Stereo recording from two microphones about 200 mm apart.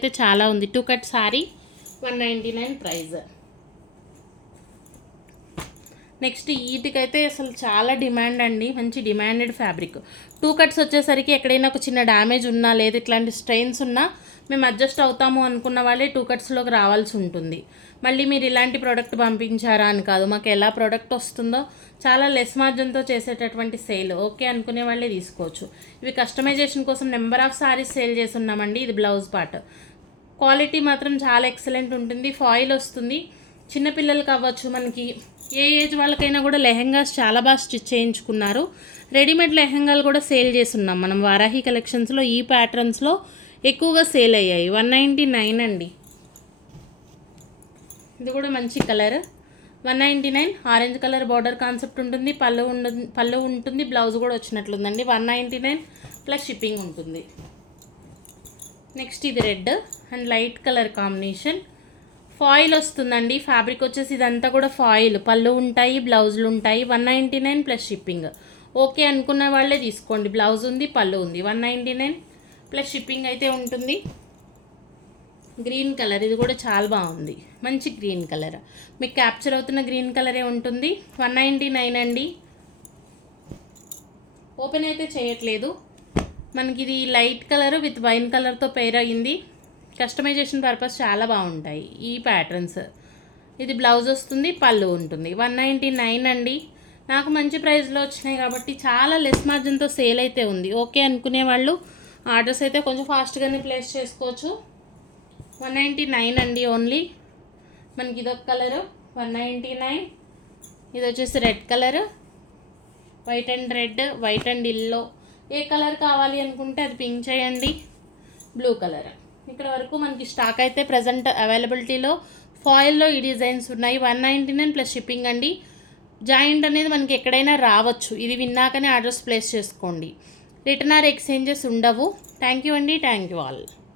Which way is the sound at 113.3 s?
45° left (ahead or behind).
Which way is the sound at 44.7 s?
35° left (ahead or behind).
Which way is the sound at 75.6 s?
50° left (ahead or behind).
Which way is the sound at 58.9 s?
45° left (ahead or behind).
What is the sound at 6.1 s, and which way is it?
A woman's voice, 55° left (ahead or behind).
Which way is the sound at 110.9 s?
45° left (ahead or behind).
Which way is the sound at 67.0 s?
50° left (ahead or behind).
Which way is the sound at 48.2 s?
45° left (ahead or behind).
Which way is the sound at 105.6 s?
45° left (ahead or behind).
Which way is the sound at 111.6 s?
45° left (ahead or behind).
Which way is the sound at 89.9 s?
50° left (ahead or behind).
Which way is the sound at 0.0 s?
35° left (ahead or behind).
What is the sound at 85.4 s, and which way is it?
A woman's voice, 45° left (ahead or behind).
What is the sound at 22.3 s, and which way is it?
A woman's voice, 55° left (ahead or behind).